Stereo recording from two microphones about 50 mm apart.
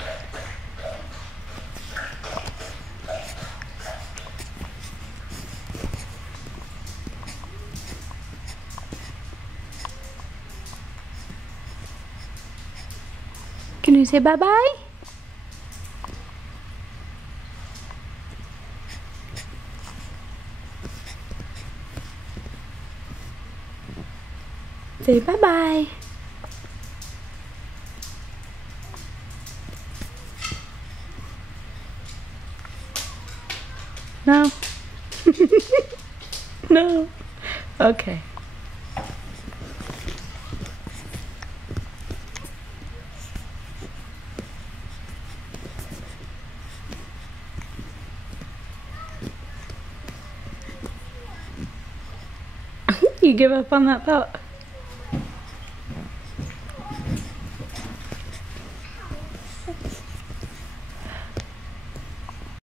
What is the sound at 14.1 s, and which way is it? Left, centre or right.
Speech, right.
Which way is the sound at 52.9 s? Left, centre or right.
Right.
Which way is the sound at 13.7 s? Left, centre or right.
Right.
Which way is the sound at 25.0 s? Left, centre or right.
Right.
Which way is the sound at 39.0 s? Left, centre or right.
Centre.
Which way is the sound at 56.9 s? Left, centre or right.
Centre.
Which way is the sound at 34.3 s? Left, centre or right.
Right.